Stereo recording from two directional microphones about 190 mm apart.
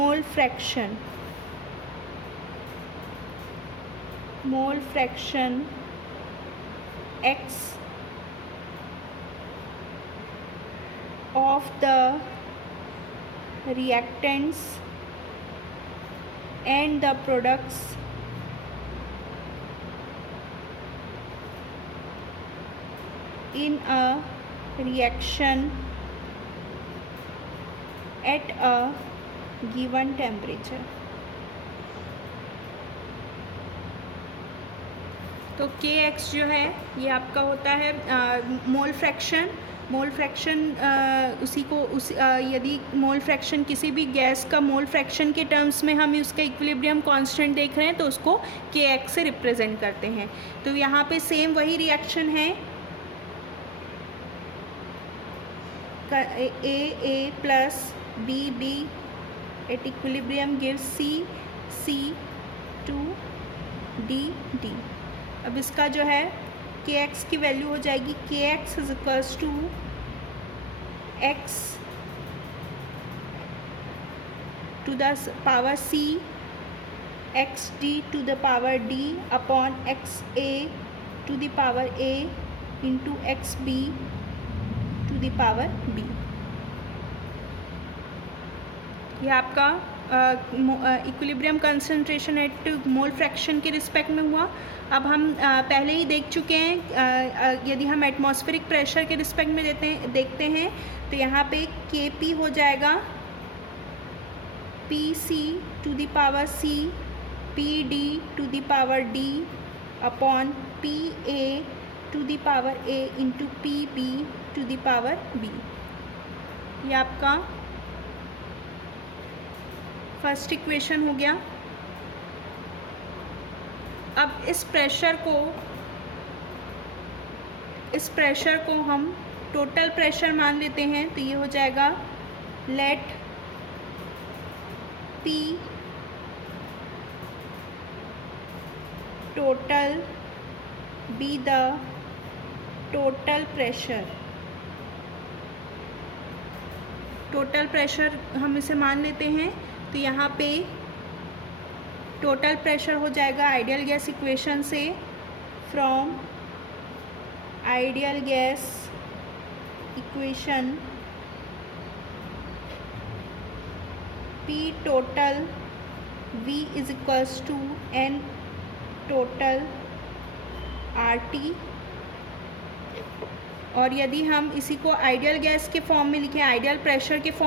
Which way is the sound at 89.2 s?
55° right (ahead or behind).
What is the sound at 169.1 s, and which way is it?
A woman's voice, 45° right (ahead or behind).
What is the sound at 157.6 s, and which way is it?
A woman's voice, 45° right (ahead or behind).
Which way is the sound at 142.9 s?
45° right (ahead or behind).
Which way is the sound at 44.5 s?
55° right (ahead or behind).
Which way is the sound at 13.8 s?
40° right (ahead or behind).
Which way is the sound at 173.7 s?
50° right (ahead or behind).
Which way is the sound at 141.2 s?
45° right (ahead or behind).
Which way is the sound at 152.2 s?
55° right (ahead or behind).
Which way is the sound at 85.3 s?
45° right (ahead or behind).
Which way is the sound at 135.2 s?
45° right (ahead or behind).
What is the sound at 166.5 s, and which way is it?
A woman's voice, 45° right (ahead or behind).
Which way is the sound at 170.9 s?
45° right (ahead or behind).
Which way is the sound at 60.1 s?
50° right (ahead or behind).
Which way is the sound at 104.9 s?
50° right (ahead or behind).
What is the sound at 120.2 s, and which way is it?
A woman's voice, 50° right (ahead or behind).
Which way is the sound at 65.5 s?
50° right (ahead or behind).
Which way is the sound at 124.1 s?
60° right (ahead or behind).